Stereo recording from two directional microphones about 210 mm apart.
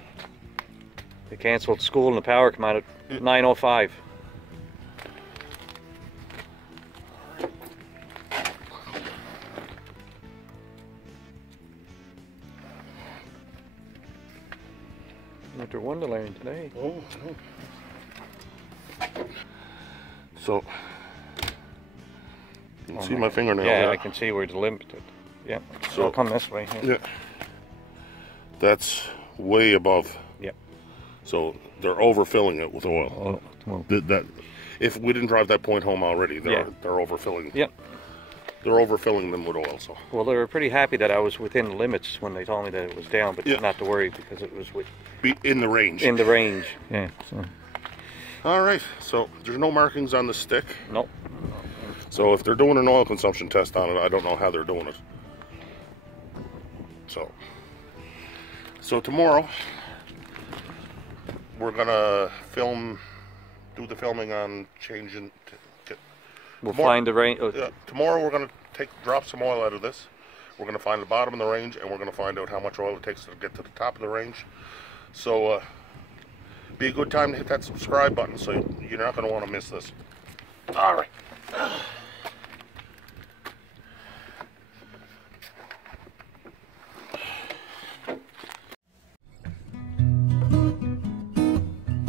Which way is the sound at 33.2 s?
5° left (ahead or behind).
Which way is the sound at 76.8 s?
5° left (ahead or behind).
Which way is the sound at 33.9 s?
45° left (ahead or behind).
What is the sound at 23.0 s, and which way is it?
Speech, 10° right (ahead or behind).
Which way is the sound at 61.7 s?
5° left (ahead or behind).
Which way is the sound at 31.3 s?
40° left (ahead or behind).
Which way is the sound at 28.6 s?
40° left (ahead or behind).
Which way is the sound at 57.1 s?
45° left (ahead or behind).